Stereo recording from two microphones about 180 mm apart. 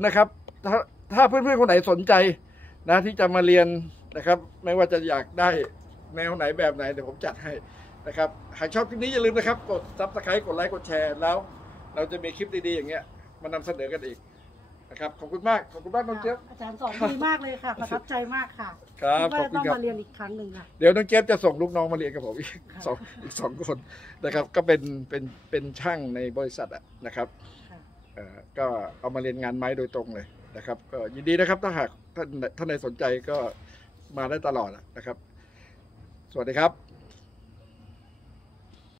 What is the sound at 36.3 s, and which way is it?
A man's voice, 5° left (ahead or behind).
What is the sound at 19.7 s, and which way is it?
A woman's voice, 15° right (ahead or behind).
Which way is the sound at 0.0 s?
10° left (ahead or behind).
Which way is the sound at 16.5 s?
20° right (ahead or behind).